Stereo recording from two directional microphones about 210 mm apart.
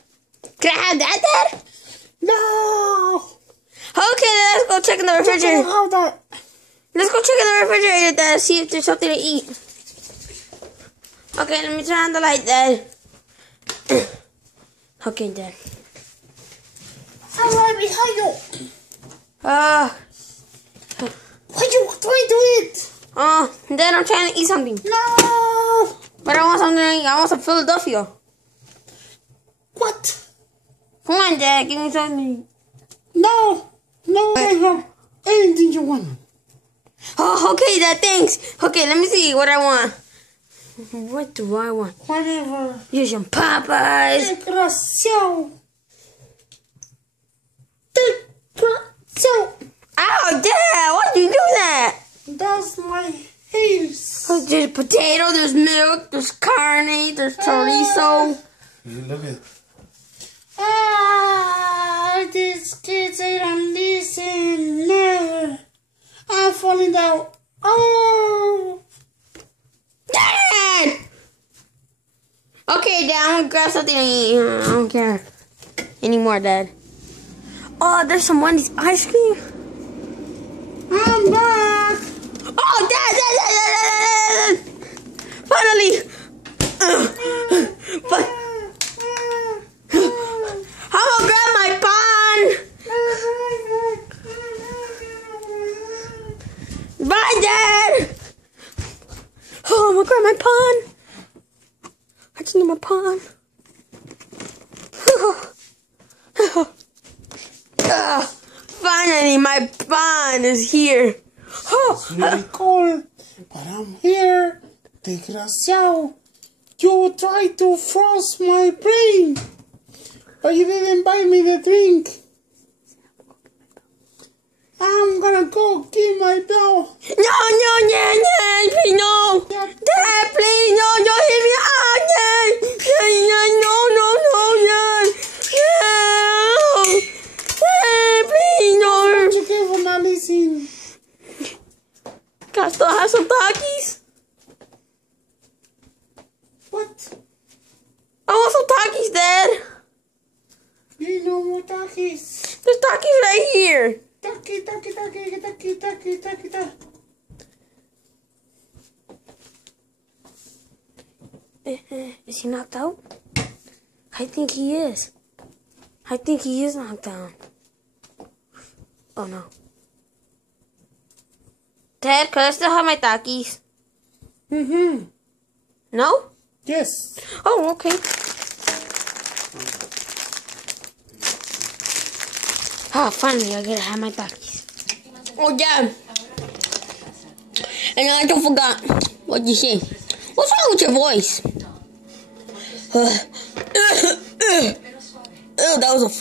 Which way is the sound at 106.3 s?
Centre (ahead or behind).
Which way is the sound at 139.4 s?
25° left (ahead or behind).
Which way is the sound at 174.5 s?
45° left (ahead or behind).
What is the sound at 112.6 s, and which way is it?
A child's voice, 10° left (ahead or behind).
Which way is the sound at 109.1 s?
5° right (ahead or behind).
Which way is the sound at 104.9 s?
10° right (ahead or behind).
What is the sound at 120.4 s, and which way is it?
Speech, 35° left (ahead or behind).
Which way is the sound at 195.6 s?
50° left (ahead or behind).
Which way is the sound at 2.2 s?
20° left (ahead or behind).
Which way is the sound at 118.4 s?
35° left (ahead or behind).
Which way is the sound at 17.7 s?
15° left (ahead or behind).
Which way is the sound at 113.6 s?
30° left (ahead or behind).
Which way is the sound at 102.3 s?
10° right (ahead or behind).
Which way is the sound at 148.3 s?
Centre (ahead or behind).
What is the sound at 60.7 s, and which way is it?
Baby cry, centre (ahead or behind).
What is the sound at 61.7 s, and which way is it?
Child singing, 20° left (ahead or behind).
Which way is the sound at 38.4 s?
Centre (ahead or behind).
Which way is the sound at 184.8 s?
50° left (ahead or behind).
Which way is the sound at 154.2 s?
30° left (ahead or behind).